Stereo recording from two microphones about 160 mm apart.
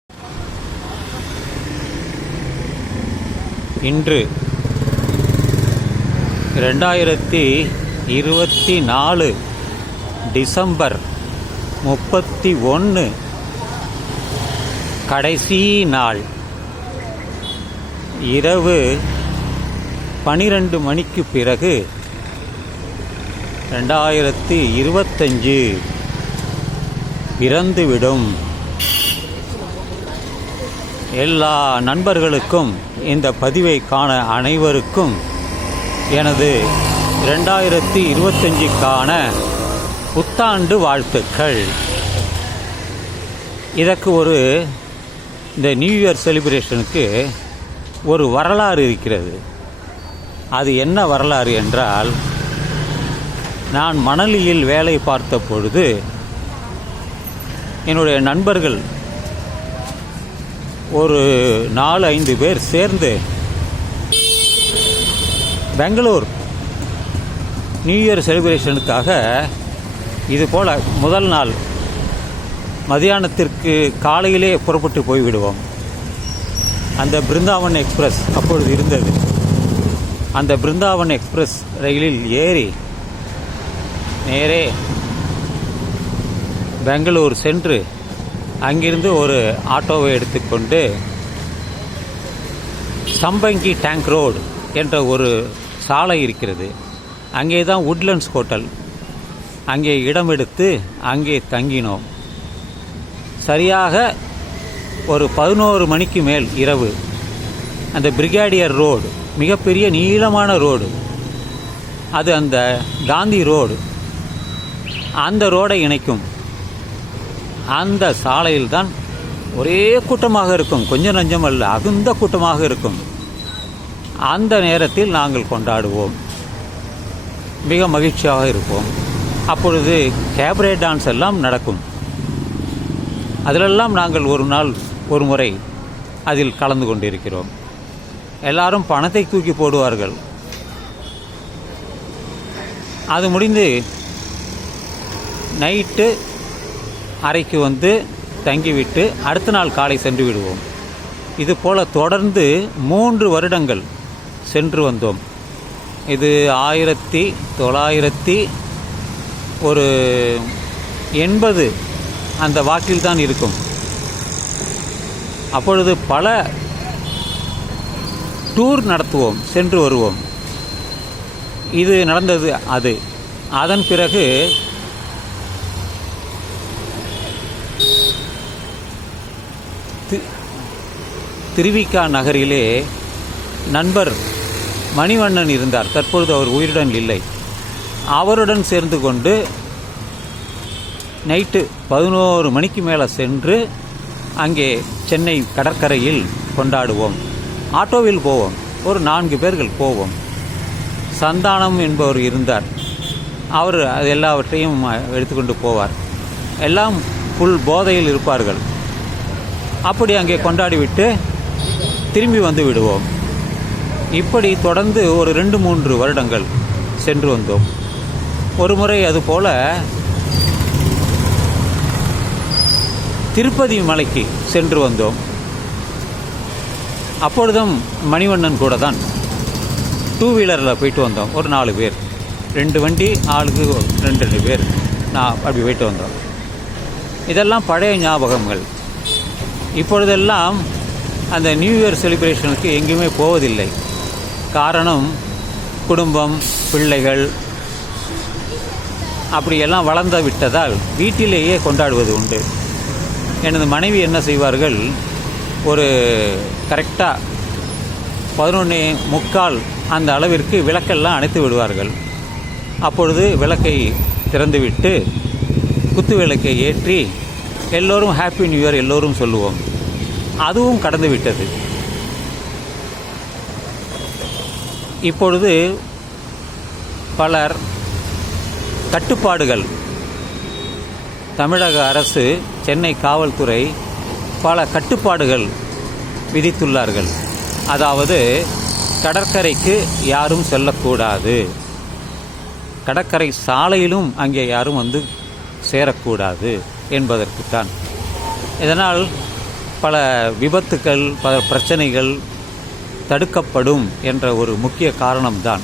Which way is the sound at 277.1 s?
5° left (ahead or behind).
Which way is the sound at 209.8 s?
10° left (ahead or behind).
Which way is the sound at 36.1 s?
10° left (ahead or behind).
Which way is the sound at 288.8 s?
10° right (ahead or behind).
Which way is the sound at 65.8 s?
20° left (ahead or behind).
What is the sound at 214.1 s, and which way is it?
Speech, 5° left (ahead or behind).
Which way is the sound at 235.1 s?
5° left (ahead or behind).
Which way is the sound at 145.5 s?
5° left (ahead or behind).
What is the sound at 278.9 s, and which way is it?
Speech, 10° left (ahead or behind).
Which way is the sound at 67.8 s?
15° left (ahead or behind).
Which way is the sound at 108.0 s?
10° left (ahead or behind).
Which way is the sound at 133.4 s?
5° left (ahead or behind).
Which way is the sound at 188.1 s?
10° left (ahead or behind).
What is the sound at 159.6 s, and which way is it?
Speech, 10° left (ahead or behind).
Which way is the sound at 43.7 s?
10° left (ahead or behind).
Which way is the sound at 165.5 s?
10° left (ahead or behind).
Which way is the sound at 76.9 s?
15° left (ahead or behind).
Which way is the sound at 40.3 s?
5° left (ahead or behind).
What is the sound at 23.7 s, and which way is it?
Speech, 10° left (ahead or behind).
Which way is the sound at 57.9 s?
10° left (ahead or behind).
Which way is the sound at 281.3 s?
5° left (ahead or behind).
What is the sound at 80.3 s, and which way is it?
Speech, 5° left (ahead or behind).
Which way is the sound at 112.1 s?
10° left (ahead or behind).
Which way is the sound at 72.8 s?
10° left (ahead or behind).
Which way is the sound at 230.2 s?
10° left (ahead or behind).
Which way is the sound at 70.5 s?
10° left (ahead or behind).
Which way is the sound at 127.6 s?
10° left (ahead or behind).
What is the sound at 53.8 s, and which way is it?
Speech, 10° left (ahead or behind).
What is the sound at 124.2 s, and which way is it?
Speech, 5° left (ahead or behind).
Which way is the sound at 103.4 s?
10° left (ahead or behind).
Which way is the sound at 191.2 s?
5° left (ahead or behind).